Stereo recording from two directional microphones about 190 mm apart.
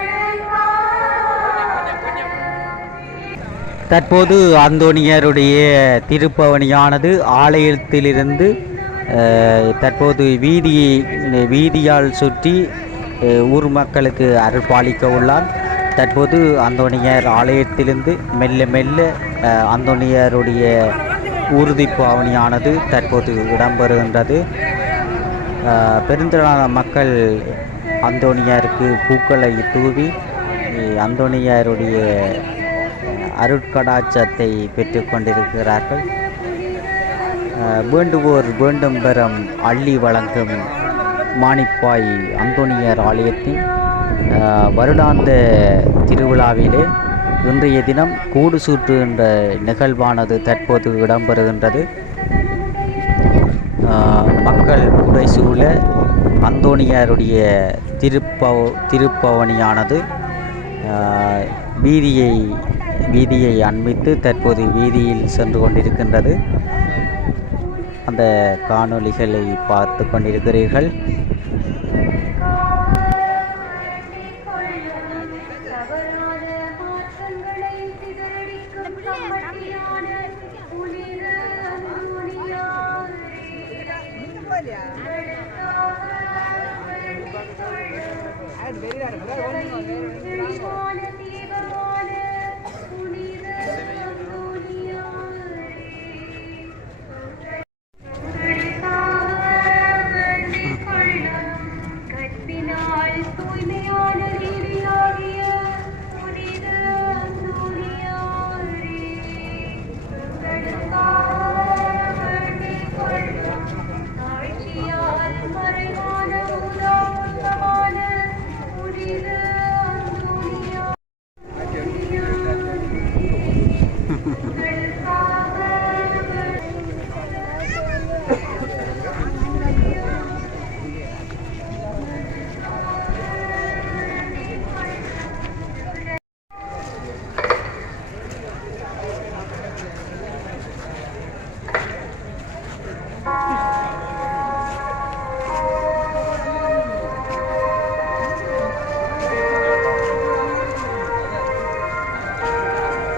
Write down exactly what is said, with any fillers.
தற்போது அந்தோணியருடைய திருப்பவனியானது ஆலயத்திலிருந்து தற்போது வீதி வீதியால் சுற்றி ஊர் மக்களுக்கு அருள்பாலிக்க உள்ளார். தற்போது அந்தோணியர் ஆலயத்திலிருந்து மெல்ல மெல்ல அந்தோணியருடைய ஊர்தி பாவனியானது தற்போது இடம்பெறுகின்றது. பெருந்திரளான மக்கள் அந்தோணியாருக்கு பூக்களை தூவி அந்தோணியாருடைய அருட்கடாட்சத்தை பெற்று கொண்டிருக்கிறார்கள். வேண்டுவோர் வேண்டும் பெறும் அள்ளி வழங்கும் மானிப்பாய் அந்தோணியார் ஆலயத்தின் வருடாந்த திருவிழாவிலே இன்றைய தினம் கூடு சூற்றுகின்ற நிகழ்வானது தற்போது இடம்பெறுகின்றது. மக்கள் புடைசூழ அந்தோணியாருடைய திருப்பவ திருப்பவனியானது வீதியை வீதியை அண்மித்து தற்போது வீதியில் சென்று கொண்டிருக்கின்றது. அந்த காணொளிகளை பார்த்து கொண்டிருக்கிறீர்கள்.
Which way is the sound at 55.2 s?
40° left (ahead or behind).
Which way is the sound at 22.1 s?
45° left (ahead or behind).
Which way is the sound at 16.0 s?
50° left (ahead or behind).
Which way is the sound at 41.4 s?
45° left (ahead or behind).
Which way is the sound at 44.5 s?
50° left (ahead or behind).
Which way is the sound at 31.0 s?
40° left (ahead or behind).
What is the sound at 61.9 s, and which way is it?
Speech, 45° left (ahead or behind).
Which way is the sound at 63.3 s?
45° left (ahead or behind).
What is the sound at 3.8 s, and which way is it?
Speech, 45° left (ahead or behind).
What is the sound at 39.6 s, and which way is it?
Speech, 45° left (ahead or behind).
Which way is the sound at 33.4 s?
40° left (ahead or behind).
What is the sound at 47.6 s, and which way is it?
Speech, 45° left (ahead or behind).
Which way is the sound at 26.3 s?
45° left (ahead or behind).